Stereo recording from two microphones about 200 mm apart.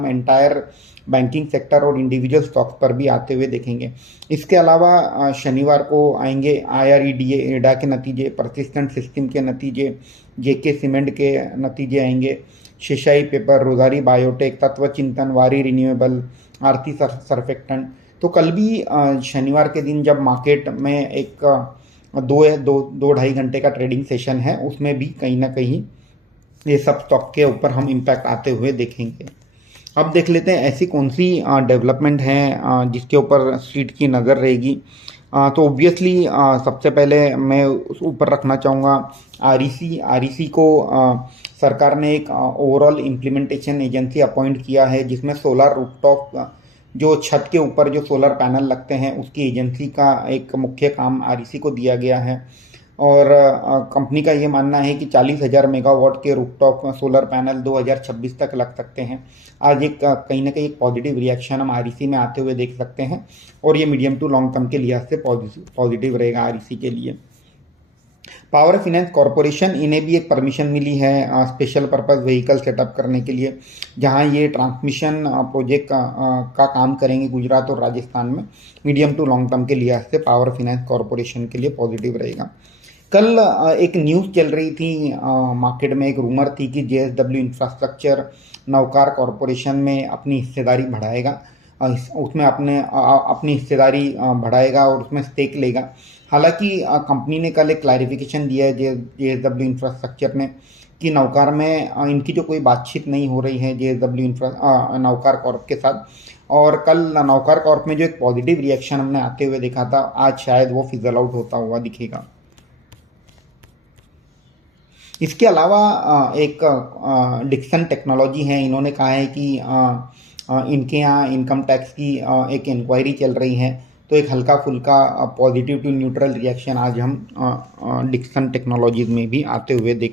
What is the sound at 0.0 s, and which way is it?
Speech, 40° right (ahead or behind).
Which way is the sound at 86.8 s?
35° right (ahead or behind).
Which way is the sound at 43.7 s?
40° right (ahead or behind).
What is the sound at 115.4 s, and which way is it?
Speech, 35° right (ahead or behind).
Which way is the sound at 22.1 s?
35° right (ahead or behind).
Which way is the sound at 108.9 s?
35° right (ahead or behind).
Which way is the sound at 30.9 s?
30° right (ahead or behind).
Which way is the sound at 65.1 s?
40° right (ahead or behind).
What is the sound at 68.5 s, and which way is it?
Speech, 40° right (ahead or behind).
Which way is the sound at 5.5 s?
40° right (ahead or behind).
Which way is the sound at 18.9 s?
40° right (ahead or behind).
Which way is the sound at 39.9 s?
45° right (ahead or behind).